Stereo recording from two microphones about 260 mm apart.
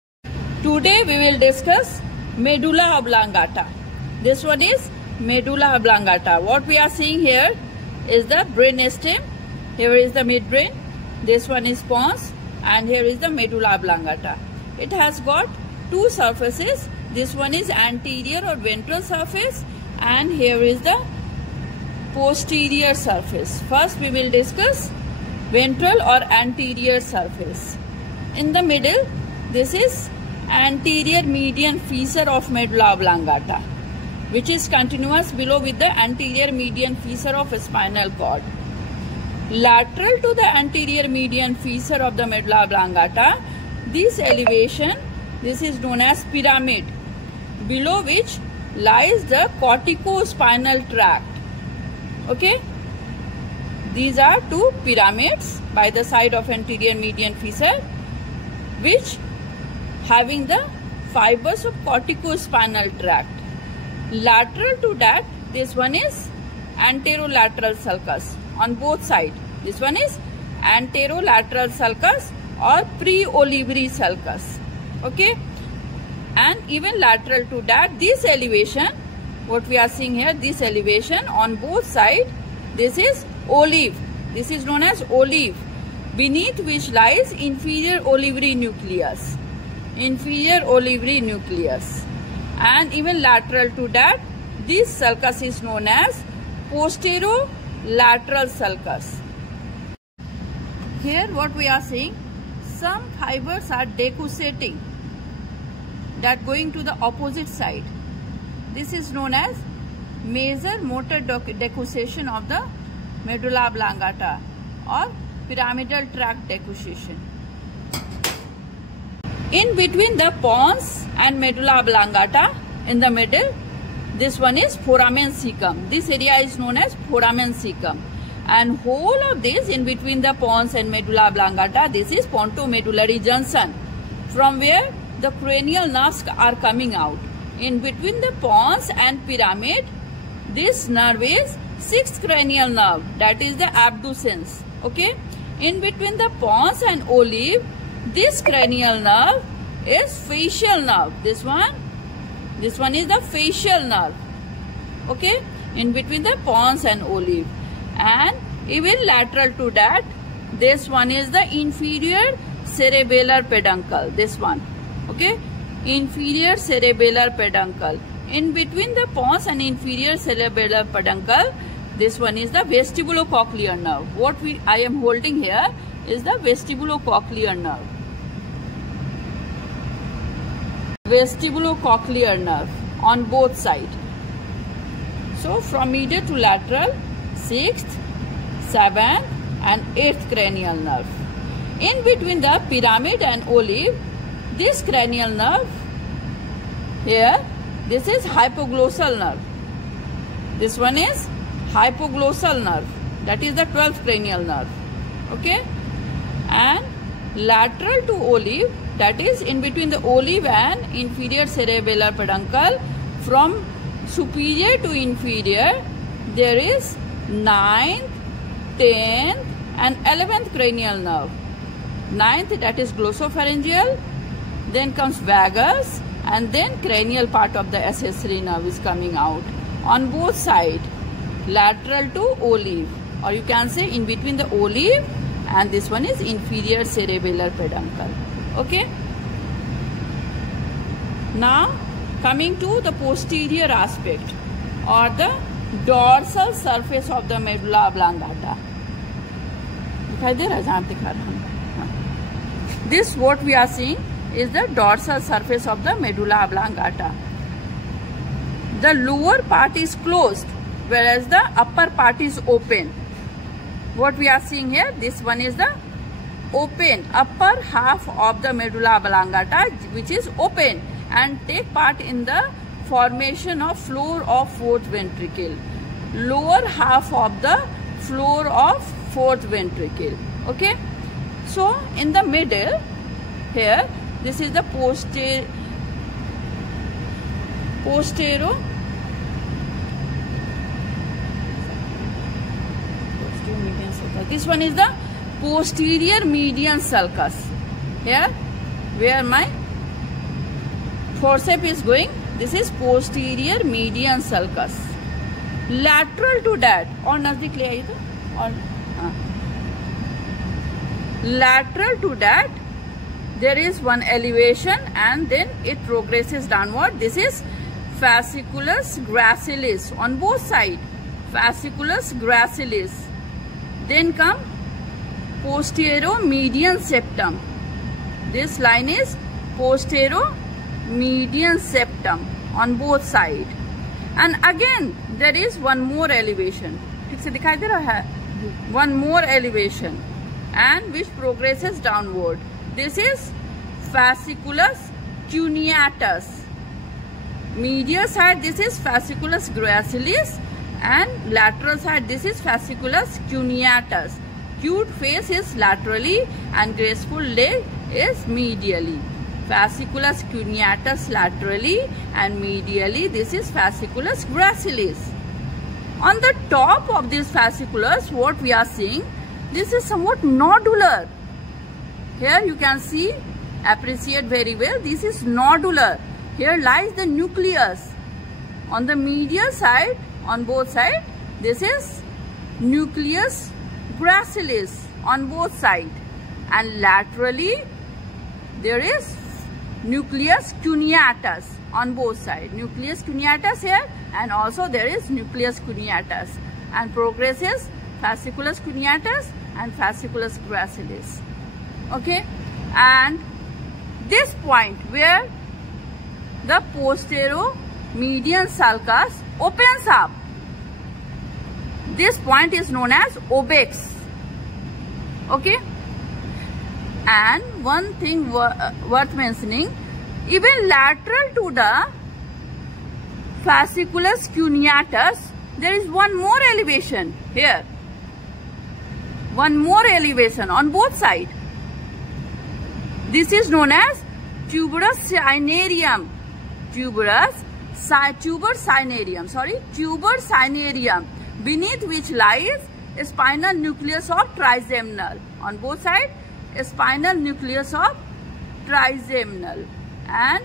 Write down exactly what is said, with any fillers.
Today we will discuss medulla oblongata. This one is medulla oblongata. What we are seeing here is the brainstem. Here is the midbrain. This one is pons, and here is the medulla oblongata. It has got two surfaces. This one is anterior or ventral surface, and here is the posterior surface. First we will discuss ventral or anterior surface. In the middle, this is anterior median fissure of medulla oblongata, which is continuous below with the anterior median fissure of spinal cord. Lateral to the anterior median fissure of the medulla oblongata, this elevation, this is known as pyramid, below which lies the corticospinal tract. Okay, these are two pyramids by the side of anterior median fissure, which having the fibers of corticospinal tract. Lateral to that, this one is anterolateral sulcus on both sides. This one is anterolateral sulcus or pre-olivary sulcus. Okay, and even lateral to that, this elevation, what we are seeing here, this elevation on both sides, this is olive. This is known as olive, beneath which lies inferior olivary nucleus. Inferior olivary nucleus. And even lateral to that, this sulcus is known as posterolateral sulcus. Here what we are seeing, some fibers are decussating, that going to the opposite side. This is known as major motor decussation of the medulla oblongata or pyramidal tract decussation. In between the pons and medulla oblongata, in the middle, this one is foramen cecum. This area is known as foramen cecum. And whole of this, in between the pons and medulla oblongata, this is pontomedullary junction, from where the cranial nerves are coming out. In between the pons and pyramid, this nerve is sixth cranial nerve, that is the abducens. Okay, in between the pons and olive, this cranial nerve is facial nerve. This one, this one is the facial nerve. Okay, in between the pons and olive, and even lateral to that, this one is the inferior cerebellar peduncle. This one, okay, inferior cerebellar peduncle. In between the pons and inferior cerebellar peduncle, this one is the vestibulocochlear nerve. What we I am holding here is the vestibulocochlear nerve. Vestibulocochlear nerve on both sides. So from medial to lateral, sixth, seventh and eighth cranial nerve. In between the pyramid and olive, this cranial nerve here, this is hypoglossal nerve. This one is hypoglossal nerve, that is the twelfth cranial nerve. Okay, and lateral to olive, that is in between the olive and inferior cerebellar peduncle, from superior to inferior, there is ninth, tenth and eleventh cranial nerve. ninth, that is glossopharyngeal, then comes vagus, and then cranial part of the accessory nerve is coming out on both sides, lateral to olive, or you can say in between the olive and this one is inferior cerebellar peduncle. Okay, now coming to the posterior aspect. or the dorsal surface of the medulla oblongata. दिखाई दे रहा है जहाँ दिखा रहा हूँ. This what we are seeing is the dorsal surface of the medulla oblongata. The lower part is closed, whereas the upper part is open. What we are seeing here, this one is the open upper half of the medulla oblongata, which is open and take part in the formation of floor of fourth ventricle. Lower half of the floor of fourth ventricle. Okay, so in the middle here, this is the poster postero this one is the posterior median sulcus. Here where my forceps is going, this is posterior median sulcus. Lateral to that, और नजदीक ले आइए तो, और हाँ, lateral to that there is one elevation and then it progresses downward. This is fasciculus gracilis on both sides, fasciculus gracilis. Then come posteromedian septum. This line is posteromedian septum on both sides. And again there is one more elevation. ठीक से दिखाई दे रहा है? One more elevation and which progresses downward. This is fasciculus cuneatus. Medial side this is fasciculus gracilis and lateral side this is fasciculus cuneatus. Cute face is laterally and graceful leg is medially. Fasciculus cuneatus laterally and medially this is fasciculus gracilis. On the top of this fasciculus, what we are seeing, this is somewhat nodular. Here you can see, appreciate very well, this is nodular. Here lies the nucleus. On the medial side, on both sides, this is nucleus gracilis on both sides, and laterally there is nucleus cuneatus on both sides. Nucleus cuneatus here and also there is nucleus cuneatus, and progresses fasciculus cuneatus and fasciculus gracilis. Okay, and this point where the posteromedian sulcus opens up, this point is known as obex. Okay, and one thing worth mentioning, even lateral to the fasciculus cuneatus there is one more elevation here, one more elevation on both sides. This is known as tuberous cinerarium. Tuberous tuber cinerarium, sorry, tuber cinerarium, beneath which lies a spinal nucleus of trigeminal. On both sides, a spinal nucleus of trigeminal, and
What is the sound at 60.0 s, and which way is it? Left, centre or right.
Speech, left.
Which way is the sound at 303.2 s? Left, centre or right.
Left.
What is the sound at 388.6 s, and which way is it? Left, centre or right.
Speech, centre.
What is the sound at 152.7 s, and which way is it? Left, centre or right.
A woman's voice, left.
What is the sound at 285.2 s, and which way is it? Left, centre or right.
Speech, centre.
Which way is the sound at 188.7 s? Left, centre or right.
Left.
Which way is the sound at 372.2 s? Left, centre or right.
Centre.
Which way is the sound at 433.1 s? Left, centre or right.
Centre.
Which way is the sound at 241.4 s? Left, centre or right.
Left.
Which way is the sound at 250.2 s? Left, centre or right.
Centre.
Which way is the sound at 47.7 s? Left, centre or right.
Left.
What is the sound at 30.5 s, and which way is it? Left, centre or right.
Speech, left.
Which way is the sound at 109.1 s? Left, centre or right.
Centre.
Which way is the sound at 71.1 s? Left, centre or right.
Centre.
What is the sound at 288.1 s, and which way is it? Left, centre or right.
Speech, left.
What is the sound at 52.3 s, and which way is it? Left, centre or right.
Speech, centre.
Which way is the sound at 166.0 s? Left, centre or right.
Centre.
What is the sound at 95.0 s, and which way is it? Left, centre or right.
A woman's voice, centre.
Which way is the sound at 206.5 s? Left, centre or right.
Centre.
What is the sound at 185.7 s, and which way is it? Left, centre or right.
Speech, left.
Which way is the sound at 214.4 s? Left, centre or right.
Centre.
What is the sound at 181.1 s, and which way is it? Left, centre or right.
Speech, centre.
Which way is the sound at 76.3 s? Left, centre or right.
Centre.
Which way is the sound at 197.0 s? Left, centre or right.
Centre.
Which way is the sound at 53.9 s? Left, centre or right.
Centre.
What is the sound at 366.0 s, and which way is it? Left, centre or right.
A woman's voice, centre.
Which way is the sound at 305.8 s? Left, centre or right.
Centre.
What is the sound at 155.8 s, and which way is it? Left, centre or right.
A woman's voice, left.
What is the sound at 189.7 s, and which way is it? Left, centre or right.
A woman's voice, left.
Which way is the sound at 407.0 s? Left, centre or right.
Centre.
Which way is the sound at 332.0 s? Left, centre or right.
Centre.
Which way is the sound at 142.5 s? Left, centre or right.
Left.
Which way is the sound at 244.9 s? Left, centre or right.
Left.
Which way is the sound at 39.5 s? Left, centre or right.
Left.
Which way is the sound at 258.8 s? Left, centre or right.
Centre.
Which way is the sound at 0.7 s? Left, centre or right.
Left.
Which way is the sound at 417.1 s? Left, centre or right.
Centre.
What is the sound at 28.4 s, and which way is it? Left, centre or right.
Speech, left.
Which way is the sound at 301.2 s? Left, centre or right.
Centre.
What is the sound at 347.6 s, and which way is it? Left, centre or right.
A woman's voice, centre.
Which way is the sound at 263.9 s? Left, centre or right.
Centre.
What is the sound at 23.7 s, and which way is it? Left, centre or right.
Speech, left.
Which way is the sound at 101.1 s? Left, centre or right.
Centre.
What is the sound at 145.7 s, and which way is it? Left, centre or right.
A woman's voice, left.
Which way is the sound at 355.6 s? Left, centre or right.
Centre.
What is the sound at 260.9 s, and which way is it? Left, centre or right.
Speech, centre.